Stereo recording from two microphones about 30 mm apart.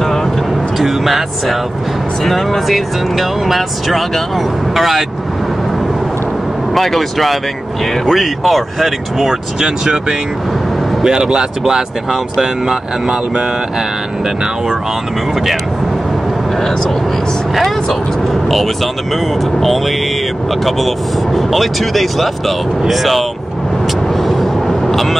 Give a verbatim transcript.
talking to myself. No one seems to know my struggle. Alright. Michael is driving. Yeah. We are heading towards Jönköping. We had a blast to blast in Halmstad and Malmö, and now we're on the move again. As always. As always. Always on the move. Only a couple of... Only two days left though. Yeah. So... I'm... Uh,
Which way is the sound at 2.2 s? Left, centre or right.
Centre.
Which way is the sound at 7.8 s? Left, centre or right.
Centre.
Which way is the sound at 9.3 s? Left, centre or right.
Right.